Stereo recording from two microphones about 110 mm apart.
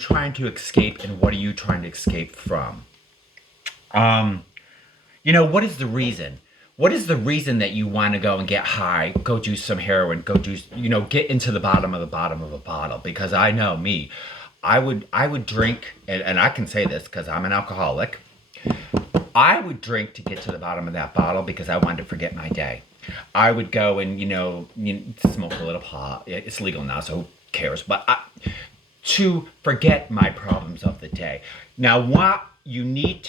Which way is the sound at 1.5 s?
10° left (ahead or behind).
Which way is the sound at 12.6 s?
10° left (ahead or behind).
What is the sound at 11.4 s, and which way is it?
Speech, 55° right (ahead or behind).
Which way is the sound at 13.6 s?
55° right (ahead or behind).